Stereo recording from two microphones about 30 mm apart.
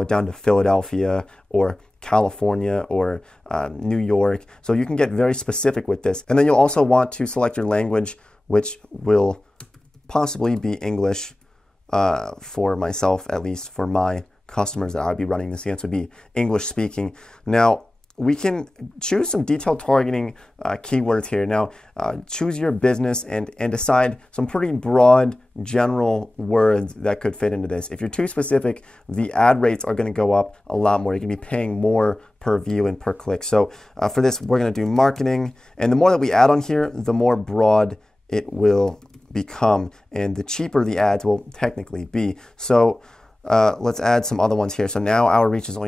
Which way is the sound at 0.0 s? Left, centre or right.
Left.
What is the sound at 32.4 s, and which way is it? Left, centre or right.
Speech, left.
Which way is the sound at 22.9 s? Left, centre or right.
Left.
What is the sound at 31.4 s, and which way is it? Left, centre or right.
Speech, left.